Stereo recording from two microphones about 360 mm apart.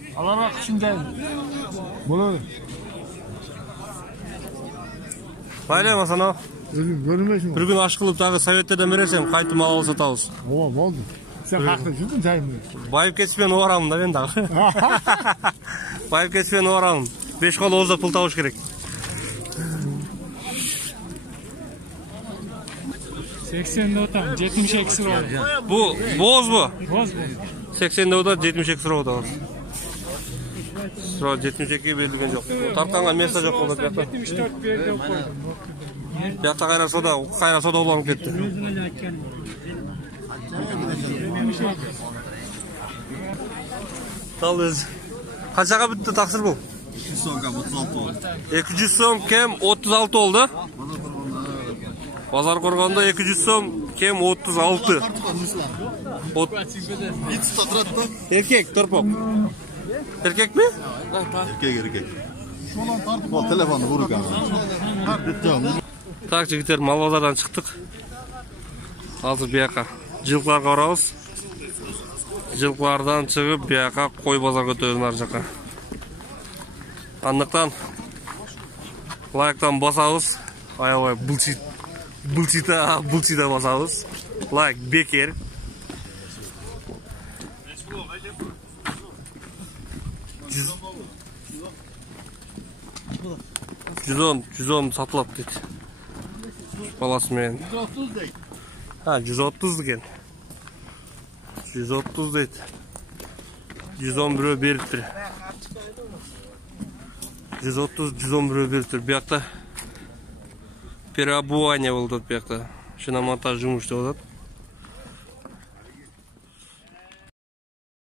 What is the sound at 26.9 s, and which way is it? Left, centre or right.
Speech, right.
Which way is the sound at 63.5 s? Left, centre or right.
Centre.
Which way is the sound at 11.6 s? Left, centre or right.
Right.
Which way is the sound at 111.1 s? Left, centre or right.
Centre.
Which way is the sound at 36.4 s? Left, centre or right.
Centre.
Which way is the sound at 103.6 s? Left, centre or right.
Centre.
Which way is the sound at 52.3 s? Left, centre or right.
Centre.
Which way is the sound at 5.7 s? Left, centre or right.
Centre.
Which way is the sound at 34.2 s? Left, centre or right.
Right.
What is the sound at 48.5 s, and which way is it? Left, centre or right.
A man's voice, centre.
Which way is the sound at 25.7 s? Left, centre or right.
Centre.